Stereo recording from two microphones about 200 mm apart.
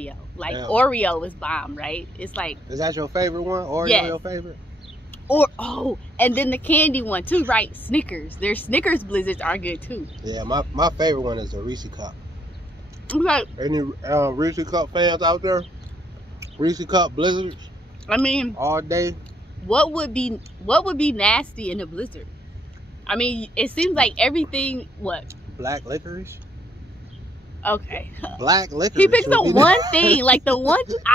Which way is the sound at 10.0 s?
20° right (ahead or behind).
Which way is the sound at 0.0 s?
5° left (ahead or behind).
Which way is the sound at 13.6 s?
20° right (ahead or behind).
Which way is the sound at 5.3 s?
10° left (ahead or behind).